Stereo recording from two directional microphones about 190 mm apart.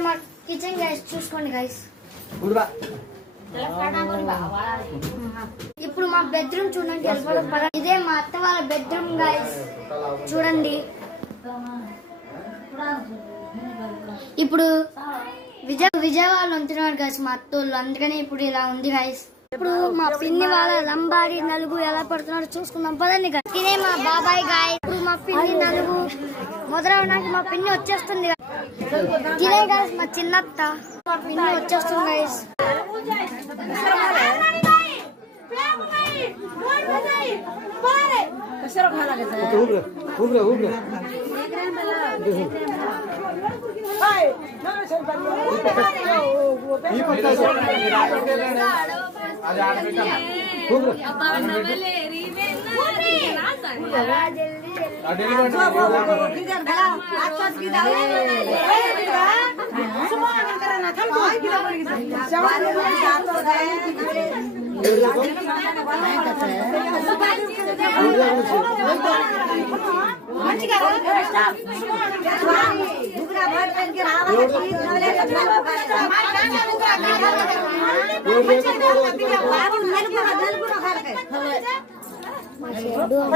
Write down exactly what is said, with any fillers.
మా kitchen guys చూసుకోండి guys. ఇప్పుడు మా బెడ్రూమ్ చూడండి. ఇదే మా అత్త వాళ్ళ బెడ్రూమ్ గైస్ చూడండి. ఇప్పుడు విజయ విజయవాడలో ఉంటున్నారు గైస్ మా అత్తోళ్ళు, అందుకని ఇప్పుడు ఇలా ఉంది గైస్. ఇప్పుడు మా పిన్ని వాళ్ళ లంబాడి నలుగు ఎలా పడుతున్నారో చూసుకుందాం పదండి గైస్. ఇదే మా బాబాయ్ గాయ్. ఇప్పుడు మా పిన్ని నలుగు మొదలవడానికి మా పిన్ని వచ్చేస్తుంది. తినే గైస్ మా చిన్నత్త మా పిన్ని వచ్చేస్తుంది గైస్.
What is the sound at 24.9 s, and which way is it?
A woman's voice, 15° left (ahead or behind).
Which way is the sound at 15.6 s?
10° left (ahead or behind).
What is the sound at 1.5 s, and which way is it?
A woman's voice, 15° left (ahead or behind).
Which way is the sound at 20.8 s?
10° left (ahead or behind).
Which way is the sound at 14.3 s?
20° right (ahead or behind).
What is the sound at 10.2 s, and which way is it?
A woman's voice, 10° left (ahead or behind).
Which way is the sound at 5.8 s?
15° left (ahead or behind).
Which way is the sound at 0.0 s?
10° left (ahead or behind).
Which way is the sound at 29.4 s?
15° left (ahead or behind).